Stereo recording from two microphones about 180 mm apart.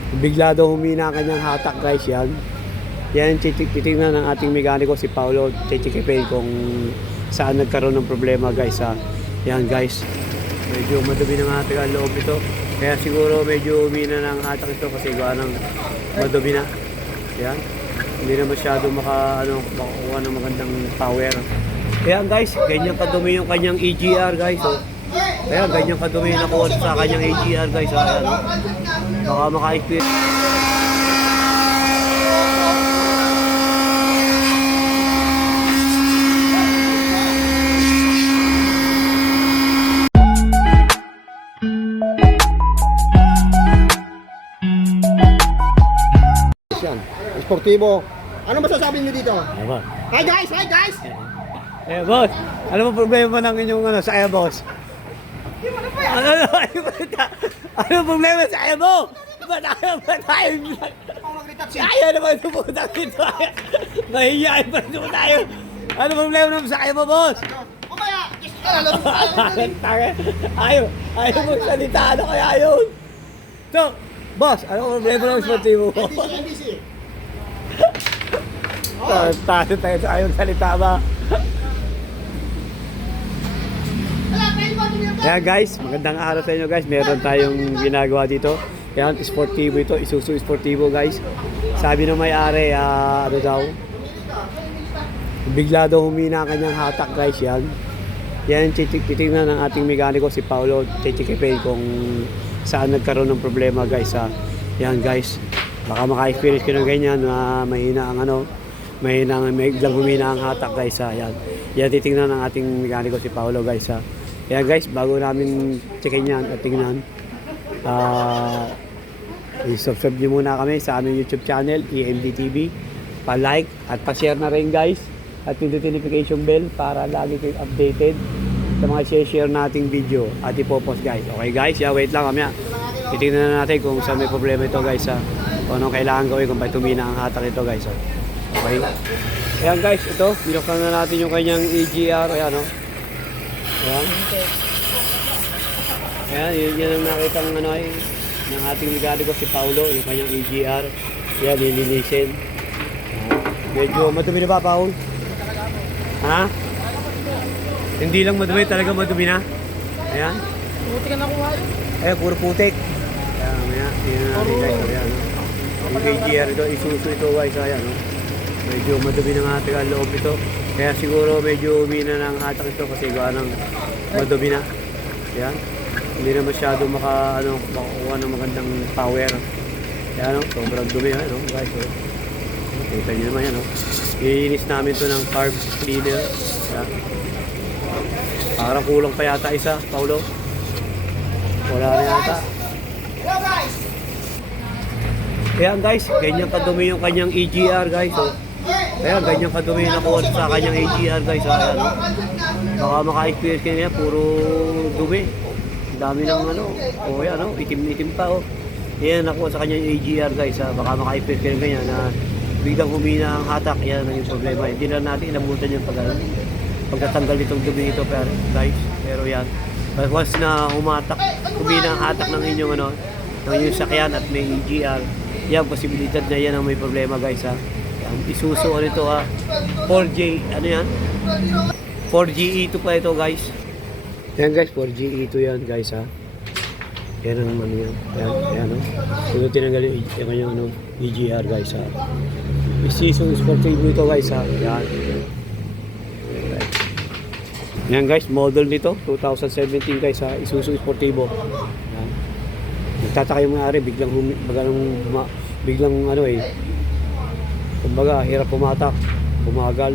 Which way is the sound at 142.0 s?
5° left (ahead or behind).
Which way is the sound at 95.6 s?
25° left (ahead or behind).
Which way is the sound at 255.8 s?
20° left (ahead or behind).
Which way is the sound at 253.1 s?
20° left (ahead or behind).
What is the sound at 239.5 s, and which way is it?
Speech, 25° left (ahead or behind).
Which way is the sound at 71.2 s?
35° left (ahead or behind).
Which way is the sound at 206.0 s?
5° left (ahead or behind).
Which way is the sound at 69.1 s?
35° left (ahead or behind).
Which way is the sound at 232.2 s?
5° left (ahead or behind).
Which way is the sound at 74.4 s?
20° left (ahead or behind).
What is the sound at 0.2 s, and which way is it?
A man's voice, 25° left (ahead or behind).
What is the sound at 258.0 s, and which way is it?
Speech, 20° left (ahead or behind).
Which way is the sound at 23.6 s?
10° left (ahead or behind).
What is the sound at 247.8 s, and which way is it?
Speech, 5° left (ahead or behind).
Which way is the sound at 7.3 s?
5° left (ahead or behind).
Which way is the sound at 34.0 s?
10° left (ahead or behind).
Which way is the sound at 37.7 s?
Centre (ahead or behind).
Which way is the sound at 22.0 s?
15° left (ahead or behind).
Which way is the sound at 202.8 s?
5° left (ahead or behind).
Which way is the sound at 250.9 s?
35° left (ahead or behind).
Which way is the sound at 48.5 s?
40° right (ahead or behind).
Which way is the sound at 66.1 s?
20° left (ahead or behind).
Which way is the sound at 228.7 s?
5° left (ahead or behind).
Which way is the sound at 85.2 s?
15° left (ahead or behind).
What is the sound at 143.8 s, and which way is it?
Speech, 20° left (ahead or behind).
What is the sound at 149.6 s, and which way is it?
Speech, 10° left (ahead or behind).